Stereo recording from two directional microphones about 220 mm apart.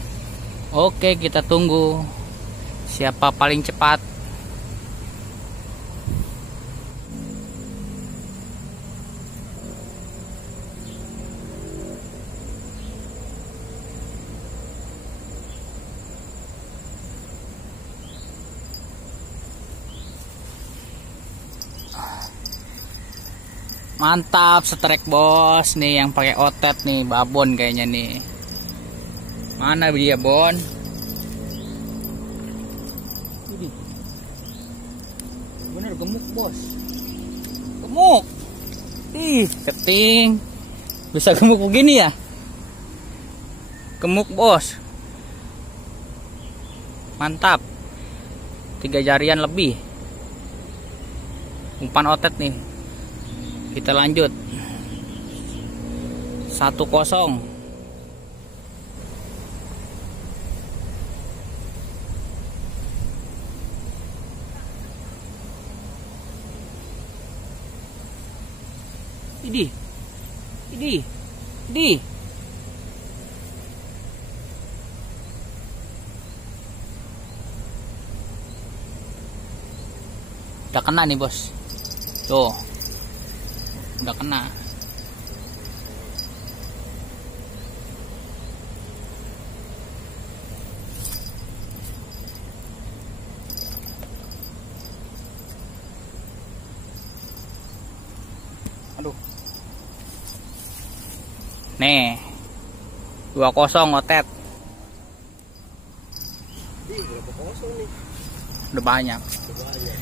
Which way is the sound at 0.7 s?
25° right (ahead or behind).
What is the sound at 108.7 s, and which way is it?
Speech, 15° right (ahead or behind).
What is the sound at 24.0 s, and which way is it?
Speech, 20° right (ahead or behind).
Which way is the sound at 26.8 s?
15° right (ahead or behind).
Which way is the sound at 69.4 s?
30° right (ahead or behind).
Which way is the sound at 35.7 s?
30° right (ahead or behind).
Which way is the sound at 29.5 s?
50° right (ahead or behind).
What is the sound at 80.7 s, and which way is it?
Keys jangling, 20° right (ahead or behind).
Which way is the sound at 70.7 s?
30° right (ahead or behind).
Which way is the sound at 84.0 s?
25° right (ahead or behind).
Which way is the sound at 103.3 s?
5° right (ahead or behind).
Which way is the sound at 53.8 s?
30° right (ahead or behind).